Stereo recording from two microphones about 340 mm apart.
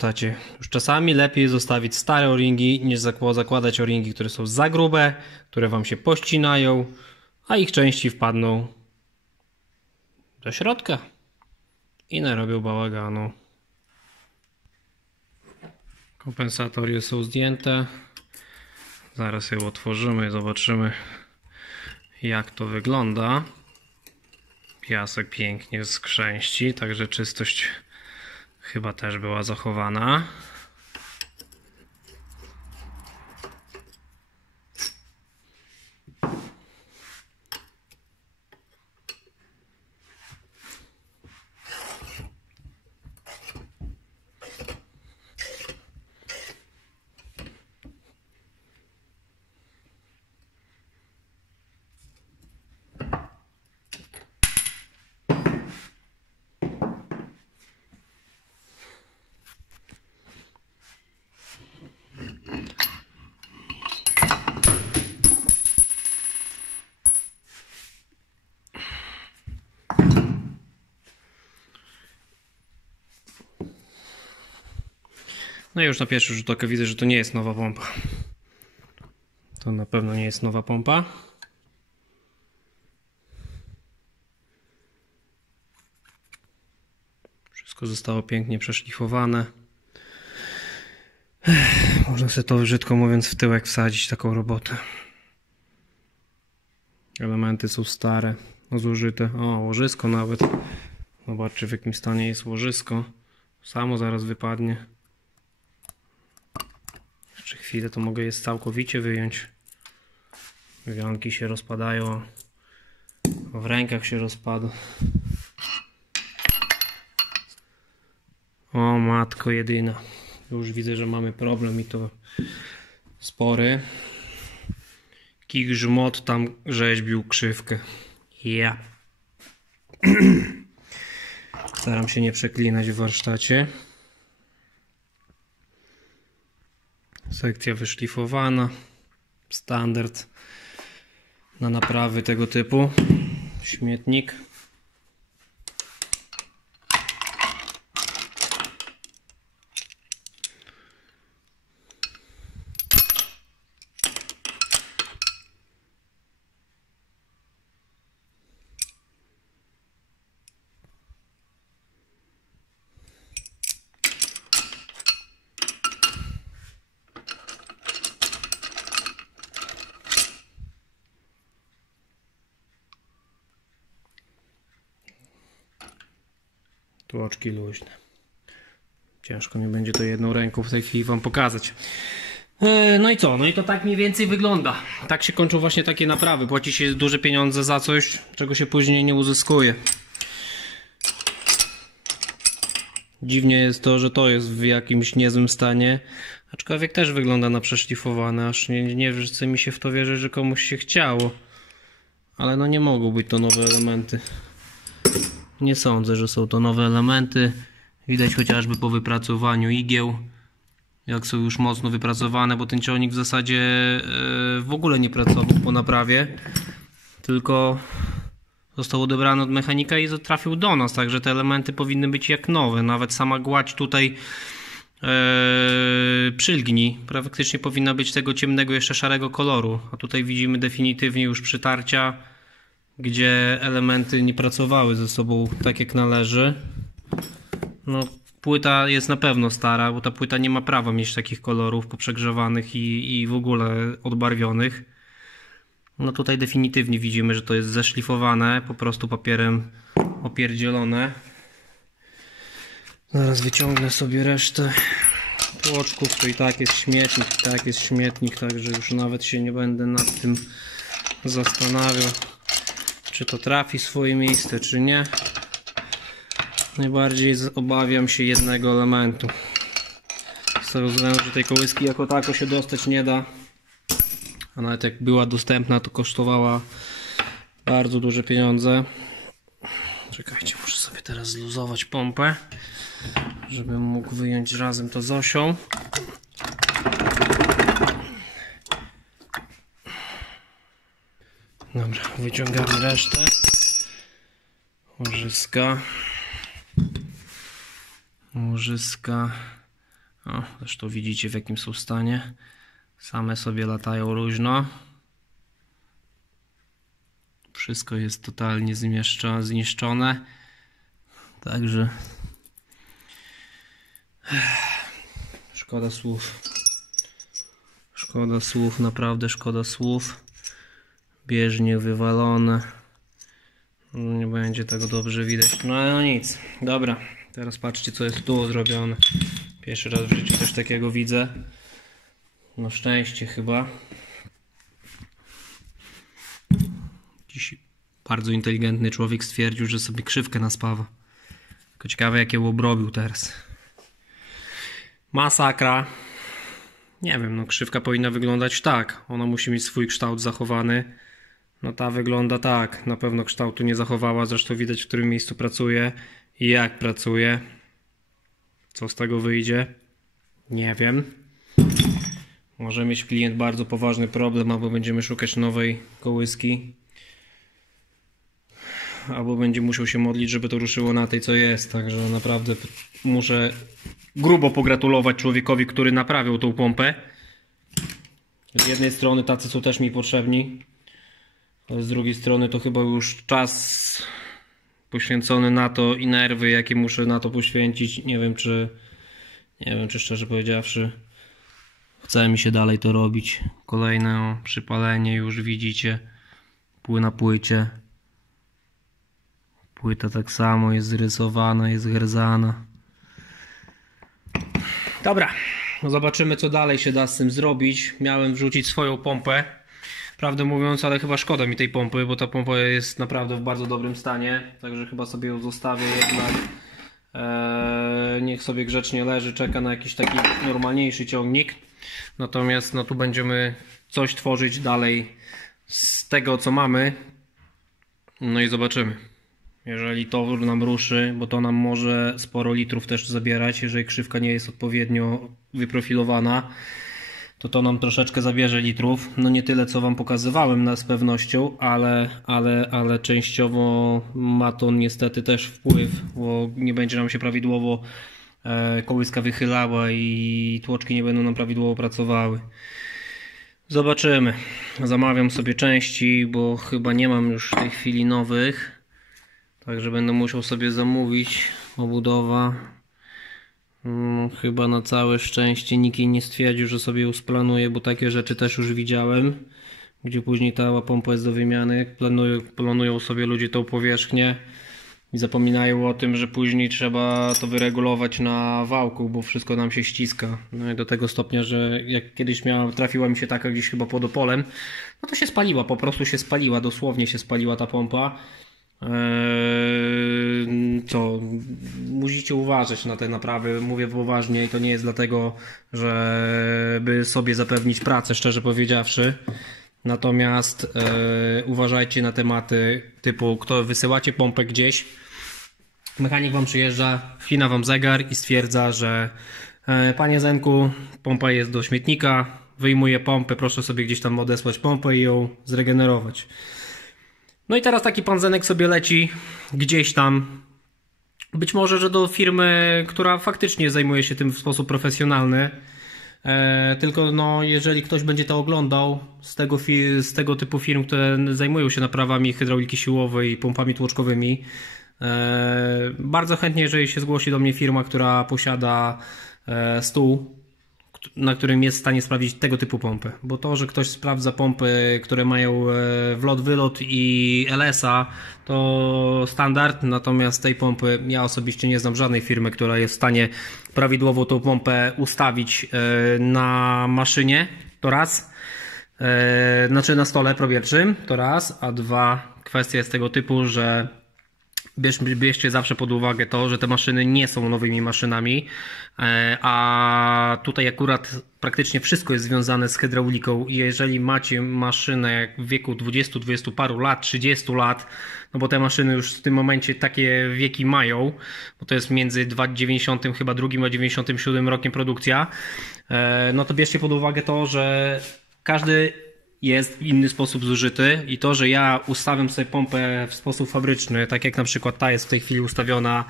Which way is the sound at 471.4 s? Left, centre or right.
Left.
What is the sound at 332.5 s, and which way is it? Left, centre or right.
Speech, centre.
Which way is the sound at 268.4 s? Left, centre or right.
Centre.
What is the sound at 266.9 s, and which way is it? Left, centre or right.
Speech, centre.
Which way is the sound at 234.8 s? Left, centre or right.
Centre.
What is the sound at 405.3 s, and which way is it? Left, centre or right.
Speech, centre.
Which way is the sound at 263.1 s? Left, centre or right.
Centre.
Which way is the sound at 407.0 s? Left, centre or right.
Right.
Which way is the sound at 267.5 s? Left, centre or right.
Centre.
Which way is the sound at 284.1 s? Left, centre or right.
Centre.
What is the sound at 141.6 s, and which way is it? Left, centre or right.
Speech, centre.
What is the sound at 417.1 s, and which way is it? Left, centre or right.
Speech, centre.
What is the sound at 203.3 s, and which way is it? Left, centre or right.
Speech, left.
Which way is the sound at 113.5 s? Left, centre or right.
Centre.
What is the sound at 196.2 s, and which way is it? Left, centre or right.
Speech, centre.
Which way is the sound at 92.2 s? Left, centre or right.
Centre.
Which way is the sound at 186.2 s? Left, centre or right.
Left.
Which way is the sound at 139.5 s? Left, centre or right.
Centre.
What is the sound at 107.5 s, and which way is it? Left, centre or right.
Speech, centre.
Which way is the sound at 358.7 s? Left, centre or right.
Centre.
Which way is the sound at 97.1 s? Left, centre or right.
Centre.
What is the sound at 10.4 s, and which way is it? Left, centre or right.
Speech, centre.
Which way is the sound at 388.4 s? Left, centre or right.
Centre.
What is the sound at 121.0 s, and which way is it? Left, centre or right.
Speech, left.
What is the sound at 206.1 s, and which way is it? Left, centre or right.
Speech, centre.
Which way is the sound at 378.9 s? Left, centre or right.
Centre.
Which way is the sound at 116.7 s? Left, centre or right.
Right.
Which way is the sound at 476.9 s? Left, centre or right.
Centre.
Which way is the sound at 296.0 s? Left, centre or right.
Centre.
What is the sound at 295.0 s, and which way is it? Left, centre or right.
Speech, centre.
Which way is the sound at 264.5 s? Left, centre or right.
Centre.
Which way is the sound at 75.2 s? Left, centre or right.
Centre.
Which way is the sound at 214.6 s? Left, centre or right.
Centre.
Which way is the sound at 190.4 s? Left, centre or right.
Centre.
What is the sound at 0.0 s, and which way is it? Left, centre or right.
Speech, centre.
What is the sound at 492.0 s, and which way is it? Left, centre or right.
Speech, centre.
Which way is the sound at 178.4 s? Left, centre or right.
Centre.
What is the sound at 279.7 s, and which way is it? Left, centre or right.
Whispering, centre.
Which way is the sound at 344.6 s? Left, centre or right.
Centre.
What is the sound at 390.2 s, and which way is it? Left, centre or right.
Speech, centre.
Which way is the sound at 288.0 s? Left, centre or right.
Centre.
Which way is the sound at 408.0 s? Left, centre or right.
Right.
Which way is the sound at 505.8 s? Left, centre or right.
Centre.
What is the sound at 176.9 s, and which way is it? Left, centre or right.
Speech, centre.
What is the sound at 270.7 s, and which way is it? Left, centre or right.
Cutlery, centre.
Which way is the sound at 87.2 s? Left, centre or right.
Centre.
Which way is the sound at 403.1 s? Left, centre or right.
Centre.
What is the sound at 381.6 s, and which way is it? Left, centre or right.
Speech, centre.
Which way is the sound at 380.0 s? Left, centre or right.
Left.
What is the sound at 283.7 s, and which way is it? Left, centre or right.
Speech, right.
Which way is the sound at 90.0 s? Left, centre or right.
Left.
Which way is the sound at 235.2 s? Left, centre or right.
Left.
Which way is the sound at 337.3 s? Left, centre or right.
Centre.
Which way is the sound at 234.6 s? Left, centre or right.
Left.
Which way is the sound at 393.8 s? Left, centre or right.
Centre.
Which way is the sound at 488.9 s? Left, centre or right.
Centre.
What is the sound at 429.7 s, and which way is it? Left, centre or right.
A man's voice, centre.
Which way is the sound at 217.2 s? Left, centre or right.
Centre.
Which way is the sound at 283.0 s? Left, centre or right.
Centre.